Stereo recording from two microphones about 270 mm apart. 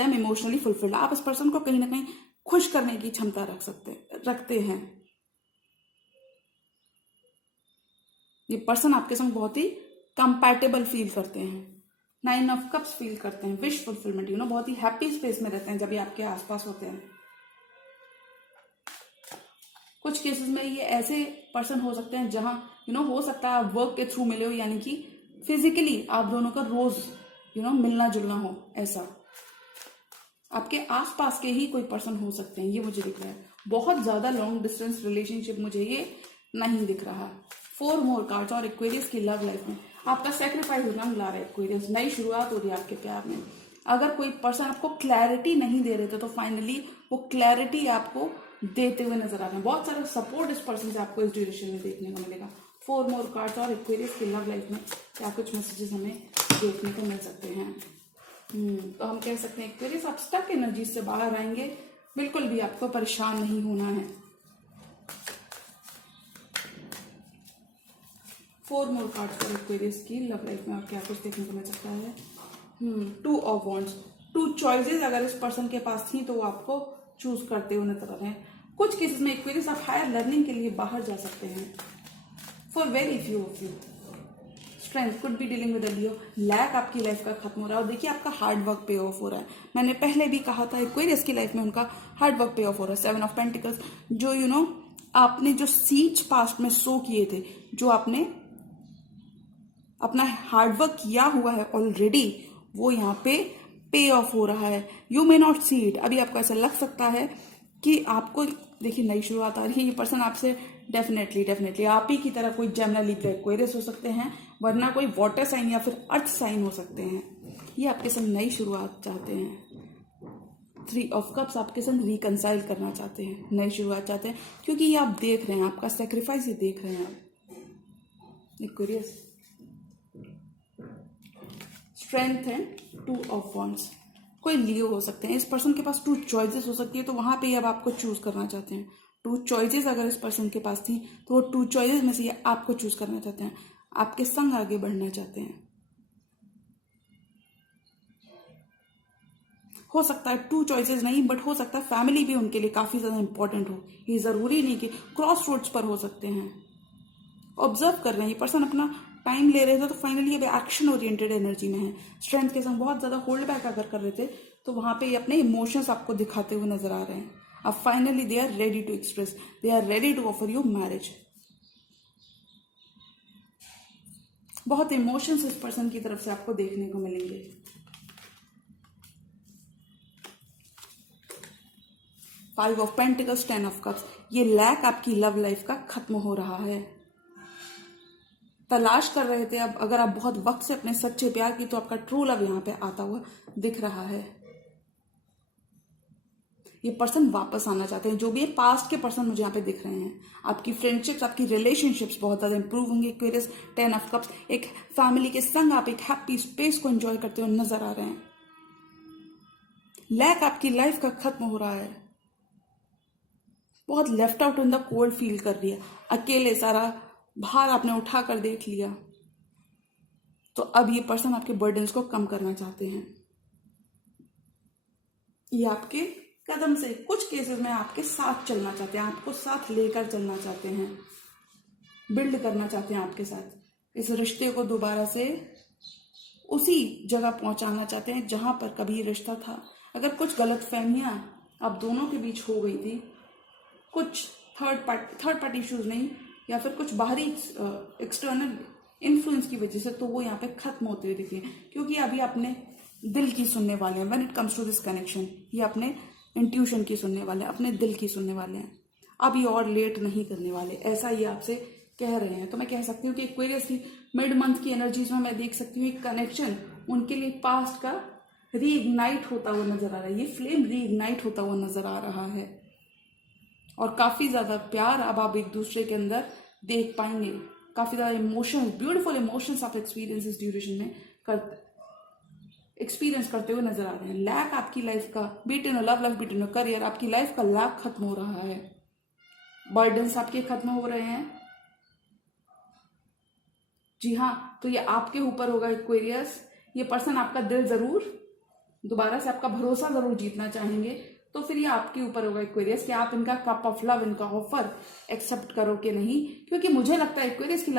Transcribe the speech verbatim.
Am emotionally fulfilled. आप इस person को कहीं ना कहीं खुश करने की क्षमता रख सकते रखते हैं। ये पर्सन आपके संग बहुत ही कंपैटिबल फील करते हैं। नाइन ऑफ कप्स फील करते हैं, विश फुलफिलमेंट, यू नो बहुत ही हैप्पी स्पेस में रहते हैं जब ये आपके आसपास होते हैं। कुछ केसेस में ये ऐसे पर्सन हो सकते हैं जहां यू नो हो सकता है आप वर्क के थ्रू मिले हो, यानी कि फिजिकली आप दोनों का रोज यू नो मिलना जुलना हो। ऐसा आपके आसपास के ही कोई पर्सन हो सकते हैं, ये मुझे दिख रहा है। बहुत ज्यादा लॉन्ग डिस्टेंस रिलेशनशिप मुझे ये नहीं दिख रहा। फोर मोर कार्ड्स और एक्वेरियस की लव लाइफ में आपका सेक्रीफाइस रंग ला रहा है। एक्वेरियस नई शुरुआत हो रही है आपके प्यार में। अगर कोई पर्सन आपको क्लैरिटी नहीं दे रहे थे तो फाइनली वो क्लैरिटी आपको देते हुए नजर आ रहे हैं। बहुत सारा सपोर्ट इस पर्सन से आपको इस ड्यूरेशन में देखने को मिलेगा। फोर मोर कार्ड्स और एक्वेरियस की लव लाइफ में क्या कुछ मैसेजेस हमें देखने को मिल सकते हैं। हम्म तो हम कह सकते हैं एक्वेरियस आप स्टक एनर्जी से बाहर आएंगे, बिल्कुल भी आपको परेशान नहीं होना है। Four more cards for Aquarius की लव लाइफ में आप क्या कुछ देखने को मिल सकता है। हम्म two of wands, two choices अगर इस पर्सन के पास थी तो वो आपको चूज करते हुए नजर आ रहे हैं। कुछ केसेस में एक्वेरियस आप हायर लर्निंग के लिए बाहर जा सकते हैं। For very few of you strength could be dealing with a Leo, lack आपकी लाइफ का खत्म हो रहा है और देखिए आपका हार्ड वर्क पे ऑफ हो रहा है। मैंने पहले भी कहा था एक्वेरियस की लाइफ में उनका हार्ड वर्क पे ऑफ हो रहा है। सेवन ऑफ पेंटिकल्स, जो यू नो आपने जो सीड्स पास्ट में सो किए थे, जो आपने अपना हार्डवर्क किया हुआ है ऑलरेडी, वो यहाँ पे पे ऑफ हो रहा है। You may not see it, अभी आपको ऐसा लग सकता है कि आपको देखिए नई शुरुआत आ रही है। ये पर्सन आपसे डेफिनेटली डेफिनेटली आप ही की तरह कोई जेमिनी, लिब्रा, एक्वेरियस हो सकते हैं, वरना कोई वाटर साइन या फिर अर्थ साइन हो सकते हैं। ये आपके संग नई शुरुआत चाहते हैं। थ्री ऑफ कप्स आपके संग रिकंसाइल करना चाहते हैं, नई शुरुआत चाहते हैं, क्योंकि ये आप देख रहे हैं, आपका सेक्रीफाइस ये देख रहे हैं आप Aquarius. Strength and two of wands, कोई लियो हो सकते हैं, इस पर्सन के पास टू चॉइसेस हो सकती है, तो वहां पे अब आपको चूज करना चाहते हैं। टू चॉइसेस अगर इस पर्सन के पास थी तो वो टू चॉइसेस में से ये आपको चूज करना चाहते हैं, आपके संग आगे बढ़ना चाहते हैं। हो सकता है टू चॉइसेस नहीं, बट हो सकता है फैमिली भी उनके लिए काफी ज्यादा इंपॉर्टेंट हो। ये जरूरी नहीं कि क्रॉस रोड्स पर हो सकते हैं। ऑब्जर्व कर रहे हैं ये पर्सन, अपना टाइम ले रहे थे तो फाइनली अब एक्शन ओरिएंटेड एनर्जी में है। स्ट्रेंथ के संग बहुत ज्यादा होल्ड बैक अगर कर रहे थे तो वहां पे अपने इमोशंस आपको दिखाते हुए नजर आ रहे हैं। अब finally they are ready to express, they are ready to offer you marriage. बहुत इमोशंस इस पर्सन की तरफ से आपको देखने को मिलेंगे। Five of pentacles, ten of cups, ये लैक आपकी लव लाइफ का खत्म हो रहा है। तलाश कर रहे थे अब, अगर आप बहुत वक्त से अपने सच्चे प्यार की, तो आपका ट्रू लव यहां पे आता हुआ दिख रहा है। ये पर्सन वापस आना चाहते हैं, जो भी पास्ट के पर्सन मुझे यहाँ पे दिख रहे हैं। आपकी फ्रेंडशिप्स, आपकी रिलेशनशिप्स बहुत ज्यादा इंप्रूव होंगे। एक्वेरियस, टेन ऑफ कप्स, एक फैमिली के संग आप एक हैप्पी स्पेस को एंजॉय करते हुए नजर आ रहे हैं। लैक आपकी लाइफ का खत्म हो रहा है। बहुत left out in the cold feel कर रही है, अकेले सारा भार आपने उठा कर देख लिया। तो अब ये पर्सन आपके बर्डन्स को कम करना चाहते हैं। ये आपके कदम से कुछ केसेस में आपके साथ चलना चाहते हैं, आपको साथ लेकर चलना चाहते हैं, बिल्ड करना चाहते हैं आपके साथ। इस रिश्ते को दोबारा से उसी जगह पहुंचाना चाहते हैं जहां पर कभी रिश्ता था। अगर कुछ गलतफहमियां आप दोनों के बीच हो गई थी, कुछ third party third party issues नहीं, या फिर कुछ बाहरी एक्सटर्नल इन्फ्लुएंस की वजह से, तो वो यहाँ पे खत्म होते हुए दिखे। क्योंकि अभी अपने दिल की सुनने वाले हैं। When it comes to this connection, ये अपने इंट्यूशन की सुनने वाले हैं, अपने दिल की सुनने वाले हैं। अब ये और लेट नहीं करने वाले, ऐसा ये आपसे कह रहे हैं। तो मैं कह सकती हूँ कि एक्वेरियस की मिड मंथ की एनर्जीज में मैं देख सकती हूँ एक कनेक्शन उनके लिए पास्ट का रीइग्नाइट होता हुआ नजर आ रहा है। ये फ्लेम रीइग्नाइट होता हुआ नजर आ रहा है, और काफी ज्यादा प्यार अब आप एक दूसरे के अंदर देख पाएंगे। काफी ज्यादा इमोशंस, ब्यूटीफुल इमोशंस आप एक्सपीरियंस इस ड्यूरेशन में कर एक्सपीरियंस करते हुए नजर आ रहे हैं। लैक आपकी लाइफ का, beat in love, love beat in career, आपकी लाइफ का लैक खत्म हो रहा है। बर्डन्स आपके खत्म हो रहे हैं। जी हाँ, तो ये आपके ऊपर होगा एक्वेरियस। ये पर्सन आपका दिल जरूर दोबारा से, आपका भरोसा जरूर जीतना चाहेंगे। तो फिर ये आपके ऊपर होगा एक्वेरियस कि आप इनका कप ऑफ लव, इनका ऑफर एक्सेप्ट करो कि नहीं। क्योंकि मुझे लगता है एक्वेरियस की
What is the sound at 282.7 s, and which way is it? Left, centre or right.
A woman's voice, left.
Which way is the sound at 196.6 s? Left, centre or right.
Left.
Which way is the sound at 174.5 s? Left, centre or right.
Left.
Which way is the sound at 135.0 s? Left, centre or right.
Left.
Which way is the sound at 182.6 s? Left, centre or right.
Left.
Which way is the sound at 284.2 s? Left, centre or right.
Left.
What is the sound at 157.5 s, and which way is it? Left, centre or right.
Speech, left.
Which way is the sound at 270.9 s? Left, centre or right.
Left.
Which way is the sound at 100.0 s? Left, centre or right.
Left.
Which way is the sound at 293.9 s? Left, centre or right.
Centre.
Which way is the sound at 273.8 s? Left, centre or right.
Left.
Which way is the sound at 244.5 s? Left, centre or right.
Left.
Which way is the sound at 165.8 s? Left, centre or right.
Left.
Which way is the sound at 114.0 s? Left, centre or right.
Left.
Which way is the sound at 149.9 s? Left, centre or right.
Left.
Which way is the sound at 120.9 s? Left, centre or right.
Left.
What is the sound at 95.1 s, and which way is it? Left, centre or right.
Speech, left.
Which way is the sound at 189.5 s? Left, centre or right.
Left.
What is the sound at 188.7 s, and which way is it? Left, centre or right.
A woman's voice, left.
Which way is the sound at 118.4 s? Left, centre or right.
Left.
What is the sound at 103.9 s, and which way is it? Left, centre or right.
Speech, left.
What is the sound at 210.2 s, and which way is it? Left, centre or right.
A woman's voice, left.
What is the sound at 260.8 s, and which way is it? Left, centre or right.
A woman's voice, centre.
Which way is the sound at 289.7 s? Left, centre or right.
Left.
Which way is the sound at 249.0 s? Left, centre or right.
Left.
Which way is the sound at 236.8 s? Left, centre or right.
Left.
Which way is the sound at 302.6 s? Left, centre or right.
Left.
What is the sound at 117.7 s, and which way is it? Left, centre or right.
Speech, left.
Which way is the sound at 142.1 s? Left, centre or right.
Left.